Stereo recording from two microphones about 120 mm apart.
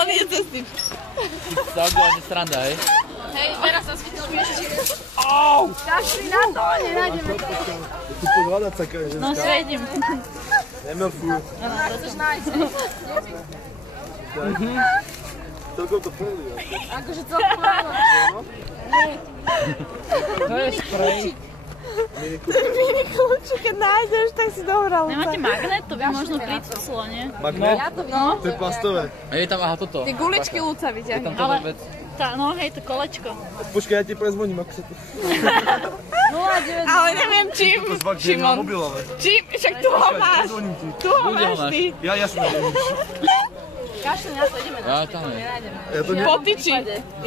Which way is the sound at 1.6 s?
45° left (ahead or behind).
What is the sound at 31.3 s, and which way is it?
Speech, 10° right (ahead or behind).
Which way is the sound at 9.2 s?
10° right (ahead or behind).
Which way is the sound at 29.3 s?
30° right (ahead or behind).